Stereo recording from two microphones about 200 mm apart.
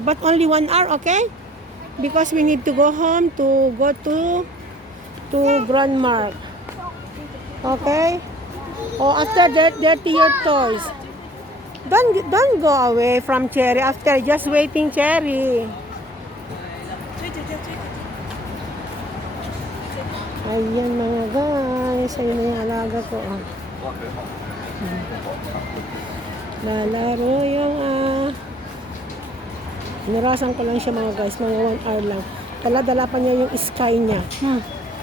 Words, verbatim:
But only one hour, okay? Because we need to go home to go to to Grand Mark. Okay? Oh, after that, dirty your toys. Don't don't go away from Cherry after just waiting, Cherry. Ayan mga guys, ayun na yung alaga ko. Oh. Lalaro yung ah. Nirasan ko lang siya mga guys, mga one hour lang. Dala-dala pa niya yung sky niya. Hmm.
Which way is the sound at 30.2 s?
25° right (ahead or behind).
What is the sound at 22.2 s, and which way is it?
Speech, 15° right (ahead or behind).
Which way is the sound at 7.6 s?
15° right (ahead or behind).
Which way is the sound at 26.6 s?
25° right (ahead or behind).